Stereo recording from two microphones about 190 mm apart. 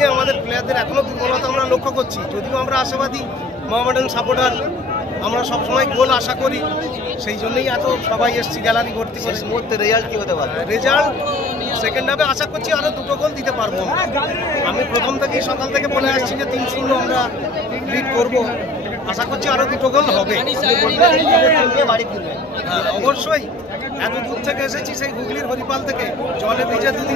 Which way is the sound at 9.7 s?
15° left (ahead or behind).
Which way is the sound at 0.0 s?
Centre (ahead or behind).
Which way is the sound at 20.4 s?
45° right (ahead or behind).